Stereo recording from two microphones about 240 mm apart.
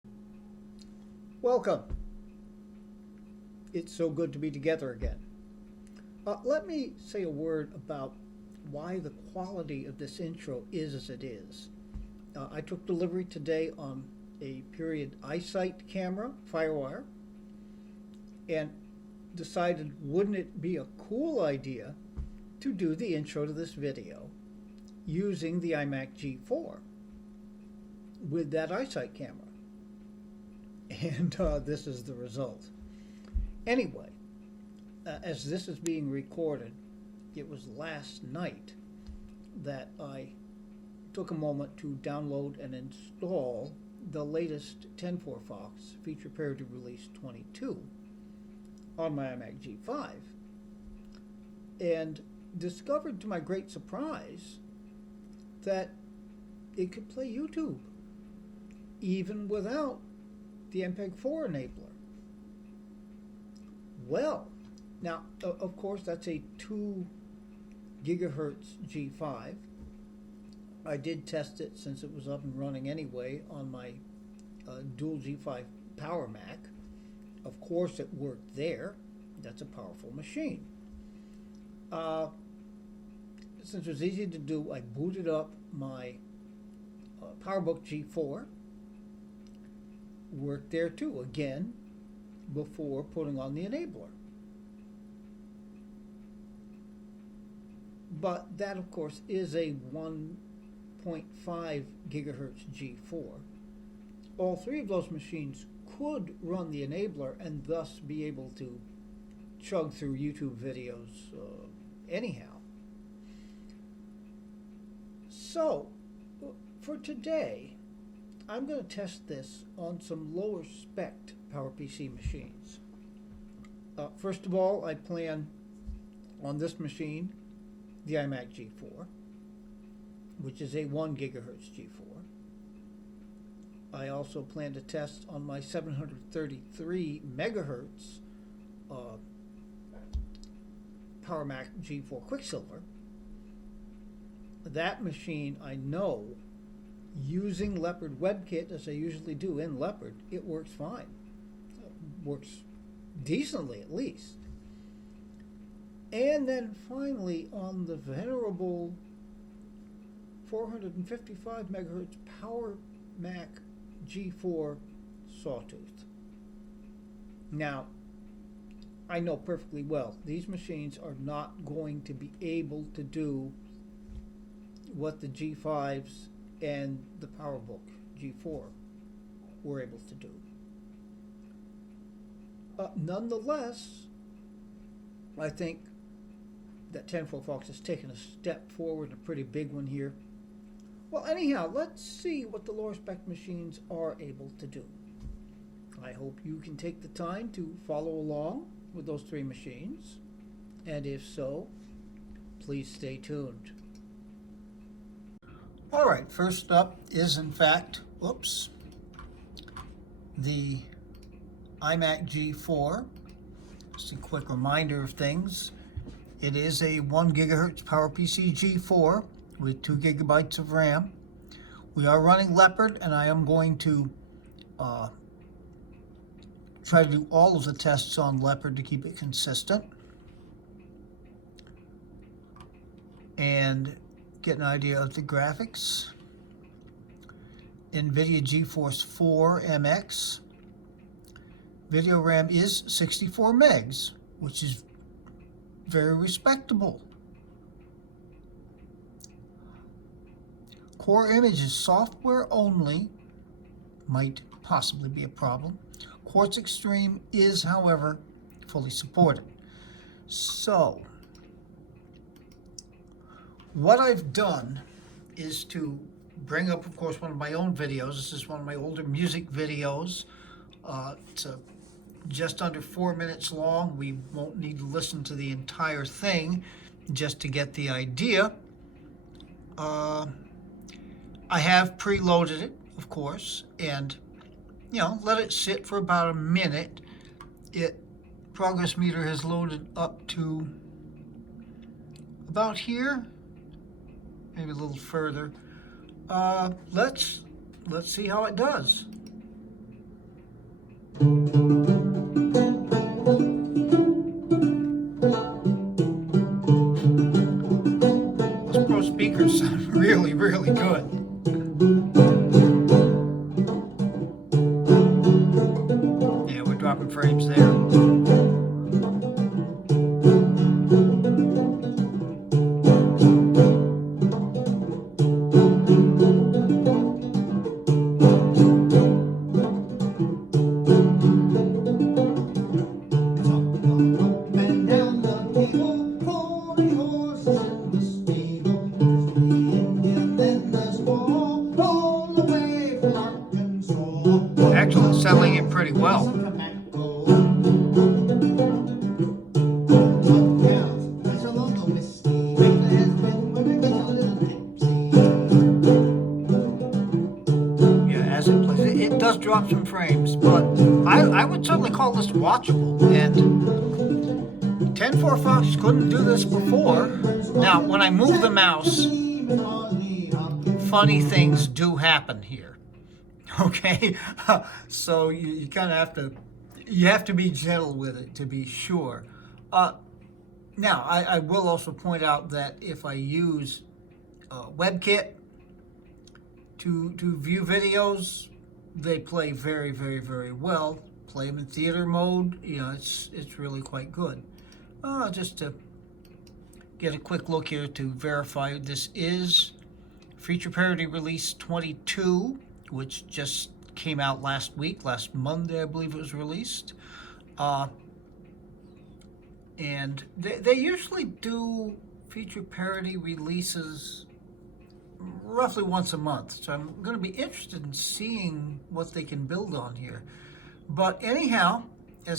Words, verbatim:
Welcome. It's so good to be together again. Uh, let me say a word about why the quality of this intro is as it is. Uh, I took delivery today on a period iSight camera, Firewire, and decided wouldn't it be a cool idea to do the intro to this video using the iMac G four with that iSight camera. And uh, this is the result. Anyway, uh, as this is being recorded, it was last night that I took a moment to download and install the latest ten four Fox Feature Parity Release twenty-two on my iMac G five, and discovered to my great surprise that it could play YouTube even without the M P E G four enabler. Well, now uh, of course that's a two gigahertz G five. I did test it since it was up and running anyway on my uh, dual G five Power Mac. Of course it worked there. That's a powerful machine. Uh, since it was easy to do, I booted up my uh, PowerBook G four. Worked there too, again, before putting on the enabler. But that, of course, is a one point five gigahertz G four. All three of those machines could run the enabler and thus be able to chug through YouTube videos uh, anyhow. So, for today, I'm going to test this on some lower spec PowerPC machines. Uh, first of all, I plan on this machine, the iMac G four, which is a one gigahertz G four. I also plan to test on my seven hundred thirty-three megahertz uh, PowerMac G four Quicksilver. That machine, I know, using Leopard WebKit, as I usually do in Leopard, it works fine. It works decently, at least. And then finally, on the venerable four hundred fifty-five megahertz PowerMac G four Sawtooth. Now, I know perfectly well these machines are not going to be able to do what the G fives and the PowerBook G four were able to do. Uh, nonetheless, I think that ten four Fox has taken a step forward, a pretty big one here. Well, anyhow, let's see what the lower spec machines are able to do. I hope you can take the time to follow along with those three machines, and if so, please stay tuned. All right, first up is, in fact, oops, the iMac G four. Just a quick reminder of things. It is a one gigahertz PowerPC G four with two gigabytes of RAM. We are running Leopard, and I am going to uh, try to do all of the tests on Leopard to keep it consistent. and get an idea of the graphics. NVIDIA GeForce four M X. Video RAM is sixty-four megs, which is very respectable. Core image is software only, might possibly be a problem. Quartz Extreme is, however, fully supported. So, what I've done is to bring up, of course, one of my own videos. This is one of my older music videos. Uh, it's a, just under four minutes long. We won't need to listen to the entire thing just to get the idea. Uh, I have preloaded it, of course, and, you know, let it sit for about a minute. It, progress meter has loaded up to about here, maybe a little further. Uh, let's, let's see how it does. Those Pro speakers sound really, really good. Yeah, we're dropping frames there. Actually settling it pretty well. Yeah, as it plays, it, it does drop some frames, but I, I would certainly call this watchable. And ten four Fox couldn't do this before. Now, when I move the mouse, funny things do happen here. Okay, so you, you kind of have to, you have to be gentle with it to be sure. Uh, now, I, I will also point out that if I use uh, WebKit to, to view videos, they play very, very, very well. Play them in theater mode, you know, it's, it's really quite good. Uh, just to get a quick look here to verify, this is Feature Parity Release twenty-two. Which just came out last week, last Monday, I believe it was released. Uh, and they, they usually do feature parity releases roughly once a month. So I'm going to be interested in seeing what they can build on here. But anyhow,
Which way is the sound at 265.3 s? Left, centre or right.
Centre.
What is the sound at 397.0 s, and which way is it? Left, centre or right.
Speech, centre.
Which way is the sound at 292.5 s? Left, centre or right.
Centre.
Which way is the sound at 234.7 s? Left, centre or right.
Centre.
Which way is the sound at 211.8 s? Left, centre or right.
Centre.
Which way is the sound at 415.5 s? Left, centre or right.
Centre.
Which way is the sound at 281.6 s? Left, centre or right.
Centre.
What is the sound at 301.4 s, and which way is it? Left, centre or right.
Music, centre.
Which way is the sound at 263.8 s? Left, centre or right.
Centre.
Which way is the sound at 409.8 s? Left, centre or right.
Centre.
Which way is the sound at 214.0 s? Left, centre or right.
Centre.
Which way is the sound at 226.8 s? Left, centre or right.
Centre.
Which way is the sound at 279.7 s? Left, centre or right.
Centre.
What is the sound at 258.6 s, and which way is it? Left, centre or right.
A man's voice, centre.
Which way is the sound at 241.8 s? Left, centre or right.
Centre.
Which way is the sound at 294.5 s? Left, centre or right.
Centre.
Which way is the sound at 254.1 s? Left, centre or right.
Centre.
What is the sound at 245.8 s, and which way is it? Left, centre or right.
Speech, centre.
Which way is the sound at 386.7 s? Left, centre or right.
Centre.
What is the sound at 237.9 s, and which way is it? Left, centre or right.
Speech, centre.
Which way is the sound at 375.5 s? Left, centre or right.
Centre.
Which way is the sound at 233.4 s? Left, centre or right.
Centre.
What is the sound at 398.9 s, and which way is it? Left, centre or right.
Speech, centre.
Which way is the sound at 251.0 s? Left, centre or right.
Centre.